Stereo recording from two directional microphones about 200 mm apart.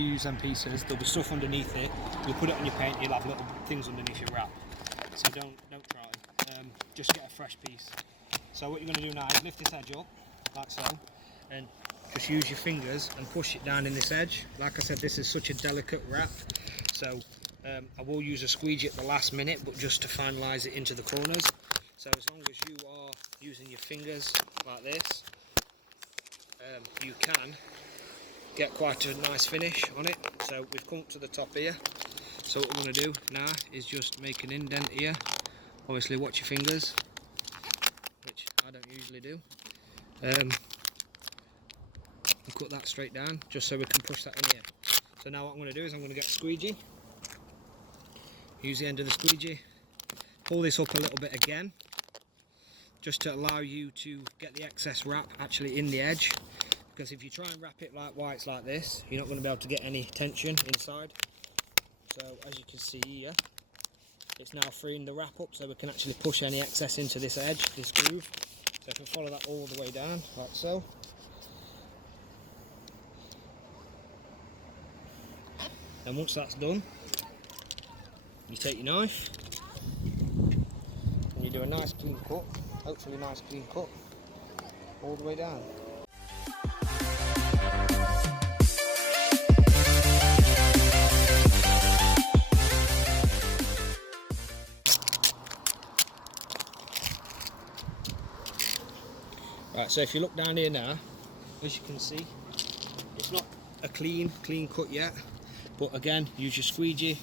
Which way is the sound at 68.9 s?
35° right (ahead or behind).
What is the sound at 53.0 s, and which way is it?
Speech, 60° right (ahead or behind).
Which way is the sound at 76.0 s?
35° right (ahead or behind).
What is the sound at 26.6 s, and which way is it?
Speech, 60° right (ahead or behind).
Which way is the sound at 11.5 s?
45° right (ahead or behind).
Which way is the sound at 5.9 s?
Centre (ahead or behind).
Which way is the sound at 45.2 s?
60° right (ahead or behind).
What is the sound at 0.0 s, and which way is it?
Speech, 20° right (ahead or behind).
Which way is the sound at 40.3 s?
60° right (ahead or behind).